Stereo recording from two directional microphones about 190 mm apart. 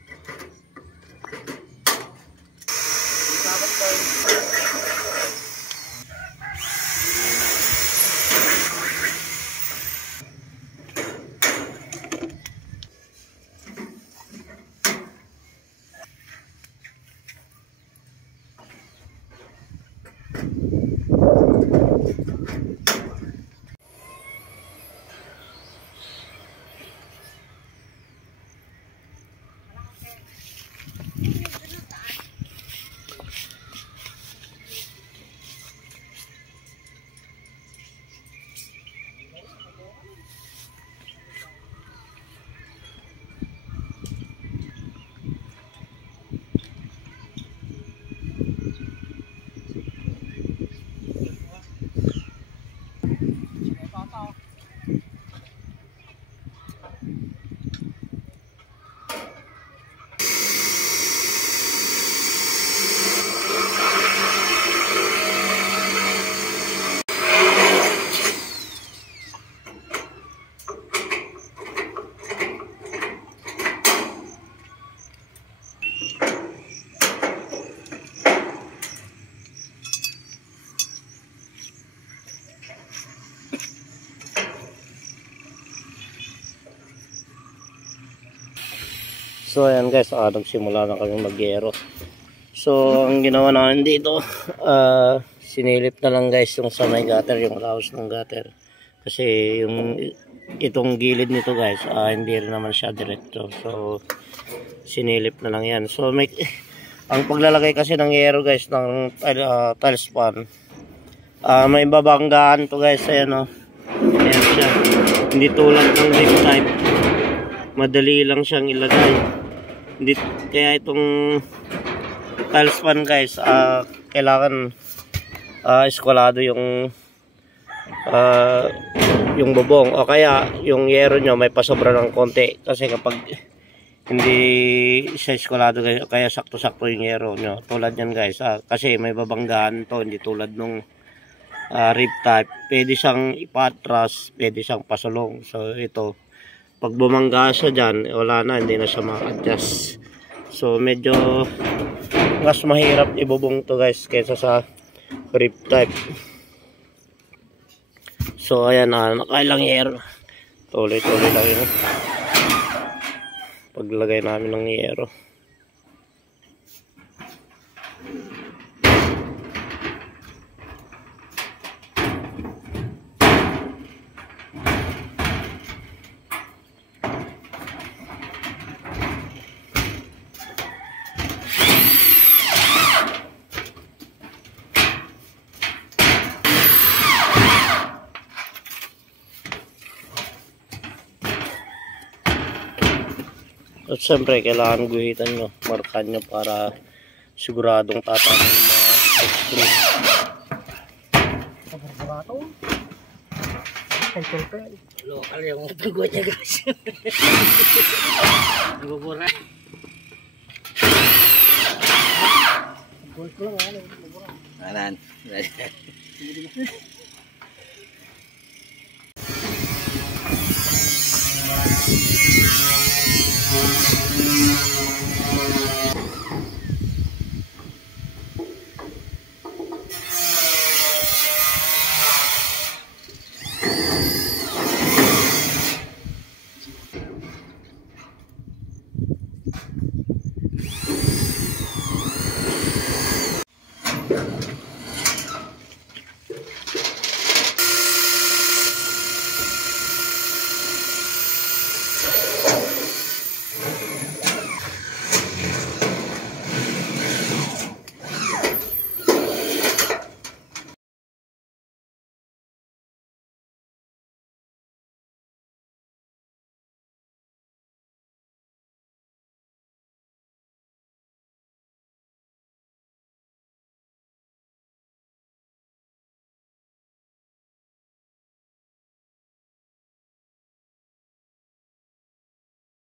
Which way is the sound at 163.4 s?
10° left (ahead or behind).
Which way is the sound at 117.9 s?
5° left (ahead or behind).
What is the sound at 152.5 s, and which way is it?
Speech, 10° left (ahead or behind).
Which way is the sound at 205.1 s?
45° right (ahead or behind).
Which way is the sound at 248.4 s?
5° right (ahead or behind).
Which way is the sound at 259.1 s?
Centre (ahead or behind).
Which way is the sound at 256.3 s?
35° left (ahead or behind).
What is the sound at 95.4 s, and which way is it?
Speech, 20° left (ahead or behind).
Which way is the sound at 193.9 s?
15° left (ahead or behind).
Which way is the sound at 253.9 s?
20° left (ahead or behind).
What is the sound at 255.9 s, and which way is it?
Vehicle, 20° left (ahead or behind).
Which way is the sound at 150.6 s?
5° left (ahead or behind).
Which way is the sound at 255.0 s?
20° left (ahead or behind).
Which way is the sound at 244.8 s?
5° right (ahead or behind).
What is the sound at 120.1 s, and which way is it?
Speech, 5° left (ahead or behind).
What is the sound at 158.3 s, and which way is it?
Speech, 15° left (ahead or behind).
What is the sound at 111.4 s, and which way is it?
Speech, 15° left (ahead or behind).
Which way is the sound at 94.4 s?
10° left (ahead or behind).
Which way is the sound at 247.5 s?
5° right (ahead or behind).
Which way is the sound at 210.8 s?
Centre (ahead or behind).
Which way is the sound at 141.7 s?
10° left (ahead or behind).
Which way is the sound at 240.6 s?
40° right (ahead or behind).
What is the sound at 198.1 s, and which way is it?
Drill, 25° left (ahead or behind).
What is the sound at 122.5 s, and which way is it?
Speech, 5° left (ahead or behind).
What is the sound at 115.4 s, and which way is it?
Speech, 5° left (ahead or behind).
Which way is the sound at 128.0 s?
10° left (ahead or behind).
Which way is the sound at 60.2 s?
25° right (ahead or behind).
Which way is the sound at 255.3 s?
35° left (ahead or behind).